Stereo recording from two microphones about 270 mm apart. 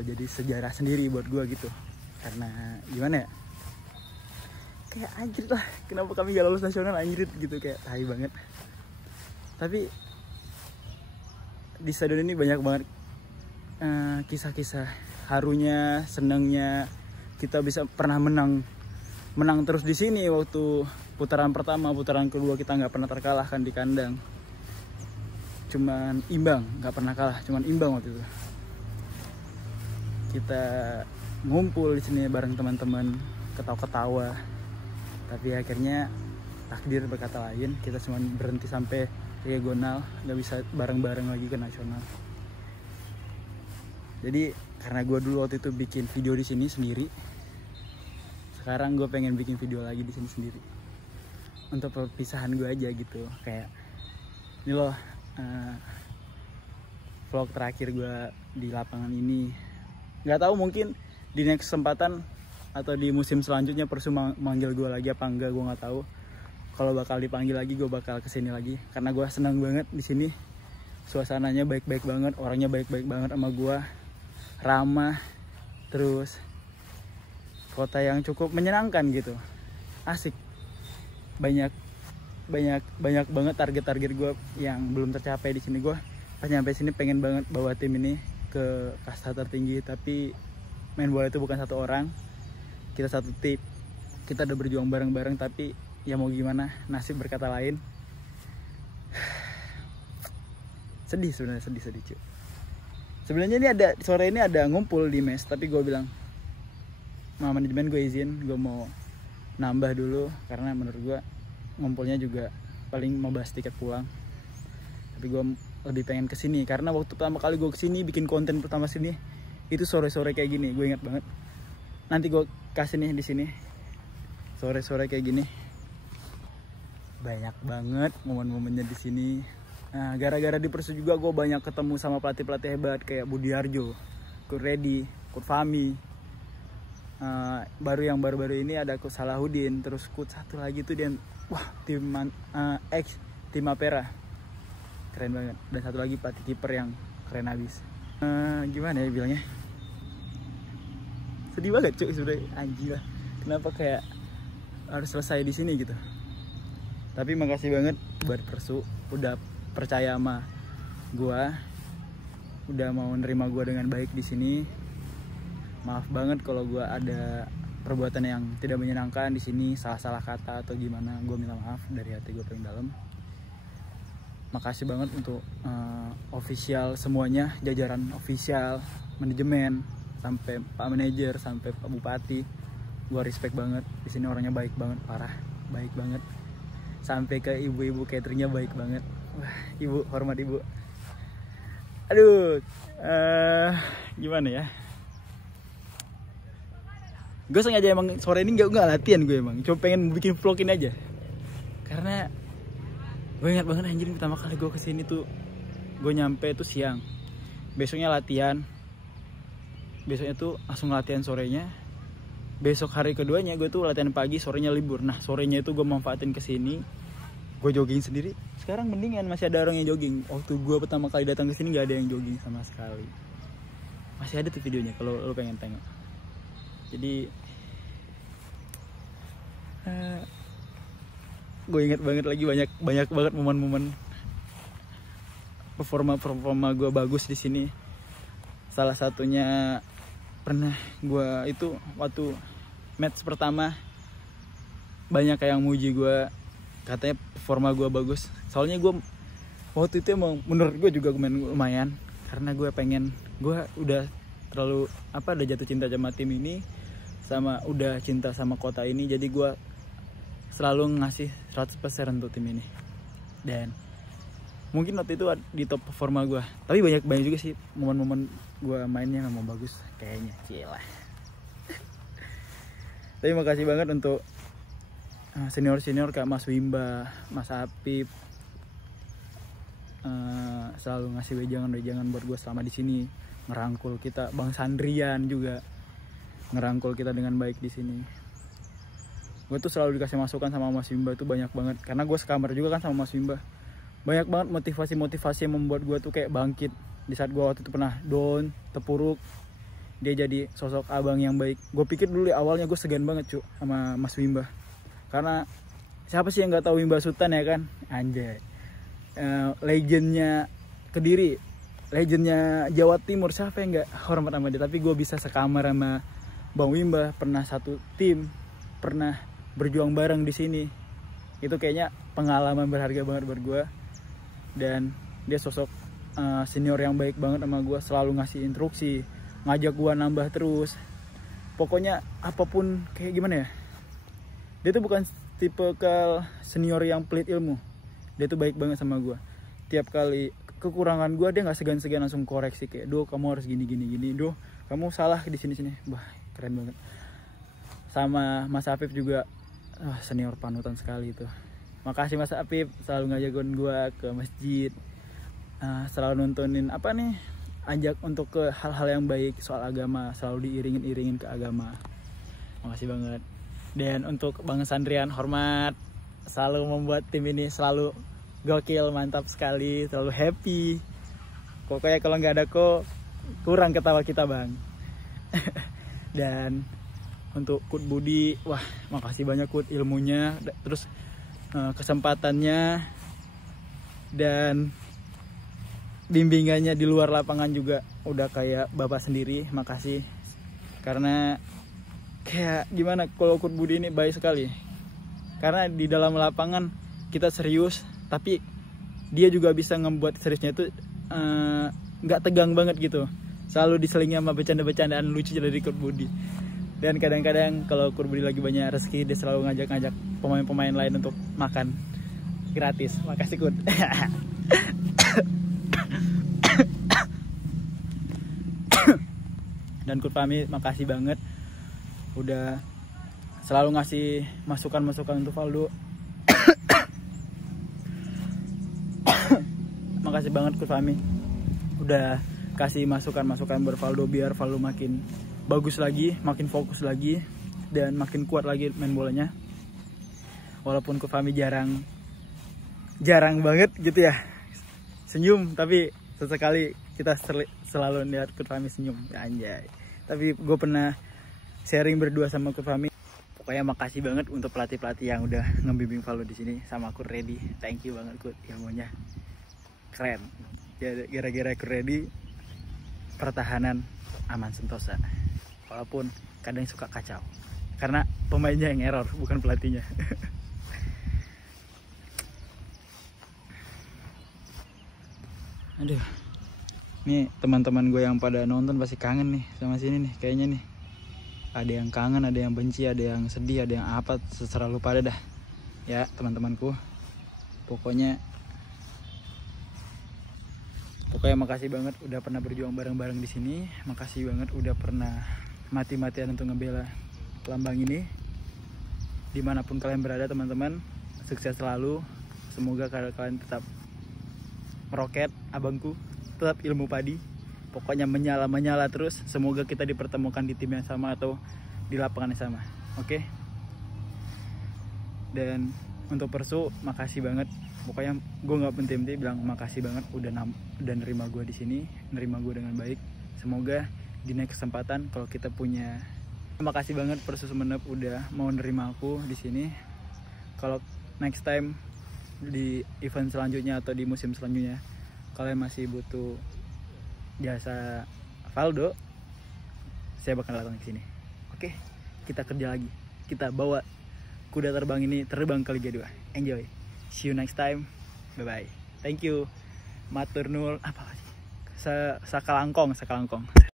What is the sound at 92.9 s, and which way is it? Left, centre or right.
A man's voice, centre.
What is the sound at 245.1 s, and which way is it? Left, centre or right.
Speech, centre.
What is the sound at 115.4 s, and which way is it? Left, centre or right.
Speech, centre.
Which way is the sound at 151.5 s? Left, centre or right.
Centre.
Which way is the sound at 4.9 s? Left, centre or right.
Centre.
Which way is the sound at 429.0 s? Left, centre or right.
Centre.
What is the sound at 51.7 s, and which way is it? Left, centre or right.
Speech, centre.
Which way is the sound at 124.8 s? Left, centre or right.
Centre.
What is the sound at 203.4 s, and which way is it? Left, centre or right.
Speech, centre.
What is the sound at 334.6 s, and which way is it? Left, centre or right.
Speech, centre.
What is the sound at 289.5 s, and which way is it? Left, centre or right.
Speech, centre.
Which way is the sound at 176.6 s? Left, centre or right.
Centre.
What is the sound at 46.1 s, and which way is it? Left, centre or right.
Speech, centre.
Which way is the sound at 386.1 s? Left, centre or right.
Centre.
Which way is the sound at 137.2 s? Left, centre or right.
Centre.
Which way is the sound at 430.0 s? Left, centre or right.
Centre.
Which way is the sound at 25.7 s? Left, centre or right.
Centre.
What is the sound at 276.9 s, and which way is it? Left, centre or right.
Speech, centre.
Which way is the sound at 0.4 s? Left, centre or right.
Centre.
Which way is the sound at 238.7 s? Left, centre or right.
Centre.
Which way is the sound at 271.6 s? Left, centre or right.
Centre.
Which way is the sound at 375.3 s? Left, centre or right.
Centre.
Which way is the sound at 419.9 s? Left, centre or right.
Centre.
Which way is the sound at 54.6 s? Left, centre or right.
Centre.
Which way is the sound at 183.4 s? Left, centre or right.
Centre.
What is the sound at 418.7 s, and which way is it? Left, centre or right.
Cough, centre.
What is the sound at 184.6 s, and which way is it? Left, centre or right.
Speech, centre.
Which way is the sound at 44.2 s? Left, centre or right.
Centre.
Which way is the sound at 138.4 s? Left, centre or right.
Centre.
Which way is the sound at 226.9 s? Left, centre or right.
Centre.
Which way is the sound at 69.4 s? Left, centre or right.
Centre.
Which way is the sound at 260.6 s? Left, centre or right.
Centre.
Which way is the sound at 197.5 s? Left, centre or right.
Centre.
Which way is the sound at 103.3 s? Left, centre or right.
Centre.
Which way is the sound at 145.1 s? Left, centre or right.
Centre.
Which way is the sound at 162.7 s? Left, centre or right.
Centre.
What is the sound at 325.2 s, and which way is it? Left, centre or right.
Speech, centre.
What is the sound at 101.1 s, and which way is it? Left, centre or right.
A man's voice, centre.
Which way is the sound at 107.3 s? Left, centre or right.
Centre.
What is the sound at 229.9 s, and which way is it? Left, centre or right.
Speech, centre.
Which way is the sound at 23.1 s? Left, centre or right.
Centre.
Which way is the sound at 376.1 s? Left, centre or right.
Centre.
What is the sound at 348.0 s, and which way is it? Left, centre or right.
Speech, centre.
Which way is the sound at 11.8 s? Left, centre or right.
Centre.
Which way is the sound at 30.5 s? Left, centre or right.
Centre.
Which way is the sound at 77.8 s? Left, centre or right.
Centre.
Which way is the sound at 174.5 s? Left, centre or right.
Centre.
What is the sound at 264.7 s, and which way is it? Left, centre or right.
Speech, centre.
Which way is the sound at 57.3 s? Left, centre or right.
Centre.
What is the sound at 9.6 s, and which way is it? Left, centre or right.
Speech, centre.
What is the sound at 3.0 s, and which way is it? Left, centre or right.
Speech, centre.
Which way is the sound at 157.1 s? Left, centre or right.
Centre.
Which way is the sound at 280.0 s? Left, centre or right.
Centre.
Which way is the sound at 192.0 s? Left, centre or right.
Centre.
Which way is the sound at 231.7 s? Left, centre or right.
Centre.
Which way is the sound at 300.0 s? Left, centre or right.
Centre.